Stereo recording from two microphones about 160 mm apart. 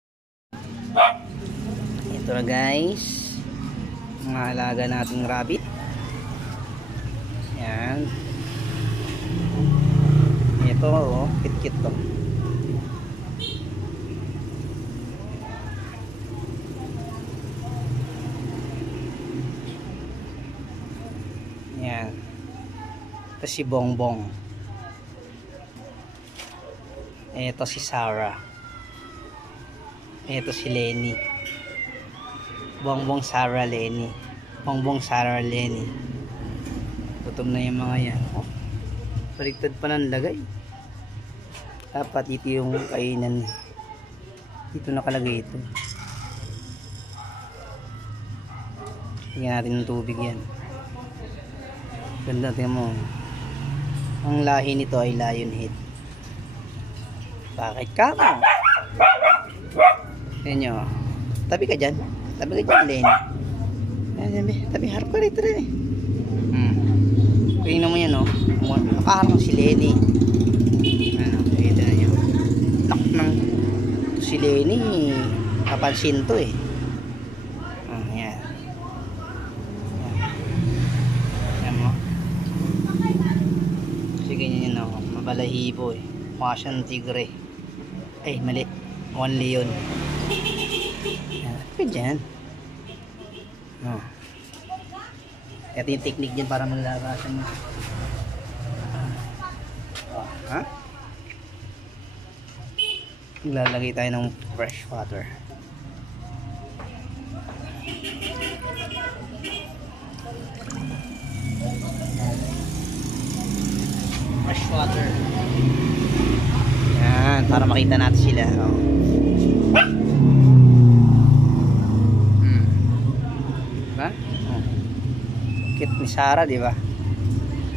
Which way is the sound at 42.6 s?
10° left (ahead or behind).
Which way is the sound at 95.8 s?
10° left (ahead or behind).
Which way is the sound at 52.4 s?
5° left (ahead or behind).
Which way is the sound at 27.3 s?
Centre (ahead or behind).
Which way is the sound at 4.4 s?
10° left (ahead or behind).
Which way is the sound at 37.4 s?
5° left (ahead or behind).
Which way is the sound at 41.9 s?
20° left (ahead or behind).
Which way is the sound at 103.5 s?
5° left (ahead or behind).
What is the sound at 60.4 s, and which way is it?
Speech, centre (ahead or behind).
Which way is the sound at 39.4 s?
20° left (ahead or behind).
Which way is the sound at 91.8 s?
Centre (ahead or behind).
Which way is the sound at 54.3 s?
5° left (ahead or behind).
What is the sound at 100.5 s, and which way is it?
Speech, centre (ahead or behind).